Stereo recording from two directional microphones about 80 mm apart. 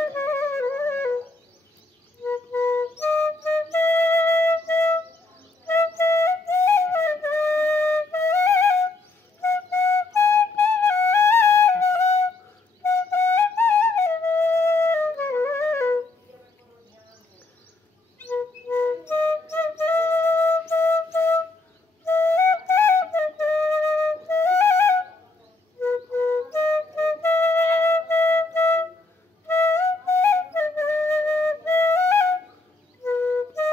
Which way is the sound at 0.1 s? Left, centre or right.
Left.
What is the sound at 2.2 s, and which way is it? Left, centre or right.
Flute, left.